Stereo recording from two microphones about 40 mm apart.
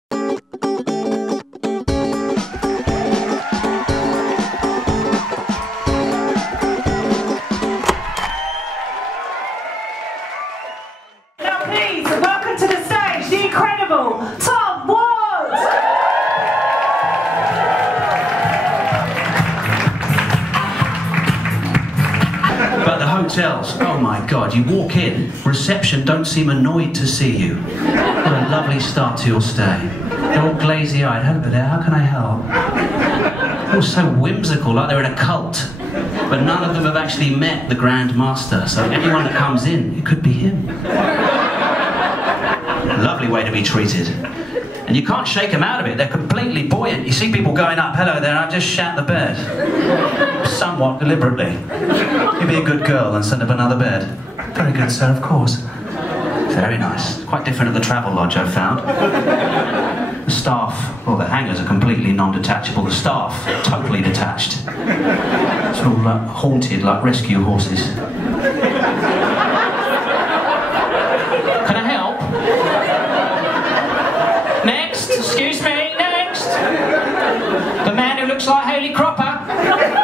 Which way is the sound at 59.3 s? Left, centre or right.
Centre.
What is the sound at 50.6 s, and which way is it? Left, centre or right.
A man's voice, centre.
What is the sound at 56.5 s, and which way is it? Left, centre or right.
A man's voice, centre.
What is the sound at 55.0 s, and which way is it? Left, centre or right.
A man's voice, centre.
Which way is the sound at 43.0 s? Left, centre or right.
Centre.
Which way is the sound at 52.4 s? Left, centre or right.
Centre.